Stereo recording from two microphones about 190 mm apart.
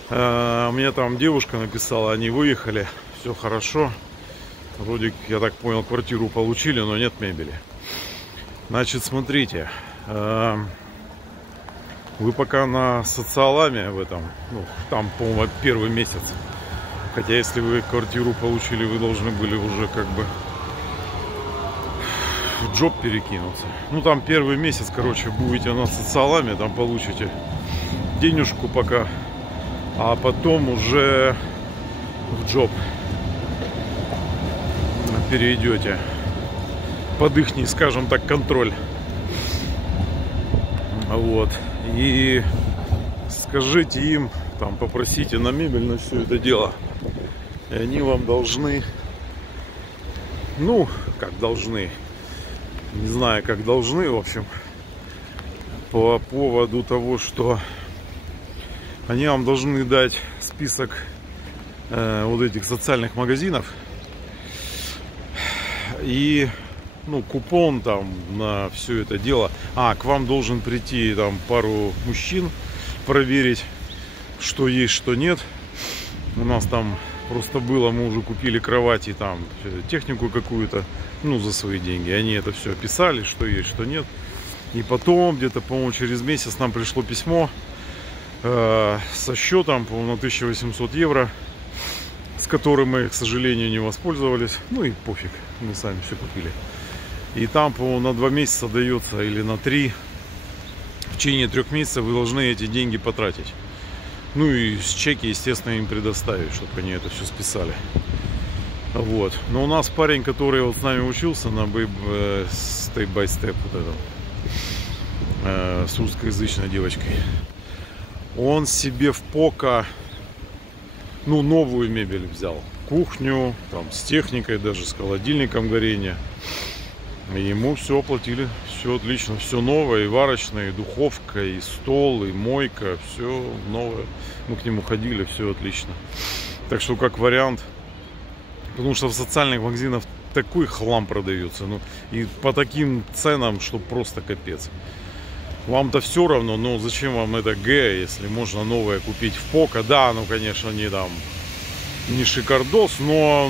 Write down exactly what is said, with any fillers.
Мне там девушка написала, они выехали, все хорошо. Вроде, я так понял, квартиру получили, но нет мебели. Значит, смотрите, вы пока на социаламе в этом, ну, там, по-моему, первый месяц. Хотя, если вы квартиру получили, вы должны были уже как бы в джоб перекинуться. Ну, там первый месяц, короче, будете на социаламе, там получите денежку пока, а потом уже в джоб перейдете под ихний, скажем так, контроль. Вот. И скажите им, там, попросите на мебель, на все это дело. И они вам должны, ну, как должны, не знаю, как должны, в общем, по поводу того, что они вам должны дать список э, вот этих социальных магазинов и, ну, купон там на все это дело. А, к вам должен прийти там пару мужчин, проверить, что есть, что нет. У нас там просто было, мы уже купили кровати, там технику какую-то, ну, за свои деньги. Они это все описали, что есть, что нет. И потом, где-то, по-моему, через месяц нам пришло письмо э, со счетом, по-моему, на тысячу восемьсот евро, с которым мы, к сожалению, не воспользовались. Ну и пофиг, мы сами все купили. И там, по-моему, на два месяца дается, или на три. В течение трех месяцев вы должны эти деньги потратить. Ну и с чеки, естественно, им предоставить, чтобы они это все списали. Вот. Но у нас парень, который вот с нами учился на степ-бай-степ, вот этом, э, с русскоязычной девочкой, он себе в Пока, ну, новую мебель взял. Кухню, там, с техникой, даже с холодильником горения. И ему все оплатили, все отлично, все новое, и варочная, и духовка, и стол, и мойка, все новое. Мы к нему ходили, все отлично. Так что как вариант, потому что в социальных магазинах такой хлам продается, ну, и по таким ценам, что просто капец. Вам-то все равно, но зачем вам это Г, если можно новое купить в Пока? Да, ну, конечно, не там, не шикардос, но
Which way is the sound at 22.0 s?
10° left (ahead or behind).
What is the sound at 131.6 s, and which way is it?
Speech, 5° left (ahead or behind).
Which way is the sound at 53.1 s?
10° left (ahead or behind).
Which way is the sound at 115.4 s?
5° left (ahead or behind).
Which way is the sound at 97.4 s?
5° left (ahead or behind).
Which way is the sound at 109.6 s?
5° left (ahead or behind).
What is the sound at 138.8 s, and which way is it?
Speech, centre (ahead or behind).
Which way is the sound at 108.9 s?
5° left (ahead or behind).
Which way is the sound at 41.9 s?
10° left (ahead or behind).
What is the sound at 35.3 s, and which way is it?
Speech, 10° left (ahead or behind).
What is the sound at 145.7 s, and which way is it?
Speech, 5° left (ahead or behind).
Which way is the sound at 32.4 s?
10° left (ahead or behind).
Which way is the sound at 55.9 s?
10° left (ahead or behind).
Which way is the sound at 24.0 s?
10° left (ahead or behind).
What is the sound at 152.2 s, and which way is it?
Speech, 5° left (ahead or behind).